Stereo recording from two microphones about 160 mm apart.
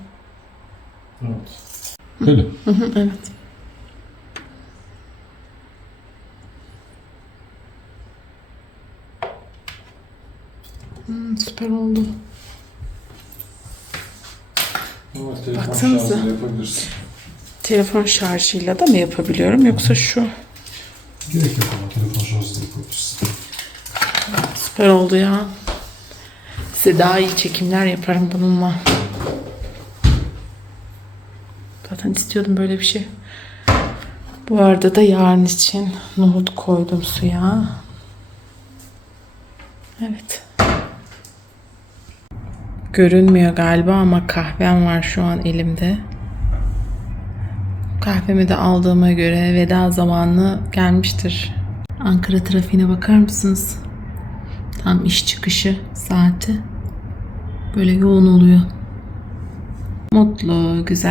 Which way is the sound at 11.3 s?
25° left (ahead or behind).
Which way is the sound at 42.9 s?
Centre (ahead or behind).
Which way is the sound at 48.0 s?
5° left (ahead or behind).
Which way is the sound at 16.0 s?
Centre (ahead or behind).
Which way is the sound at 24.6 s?
5° left (ahead or behind).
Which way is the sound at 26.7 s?
5° left (ahead or behind).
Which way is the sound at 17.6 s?
5° left (ahead or behind).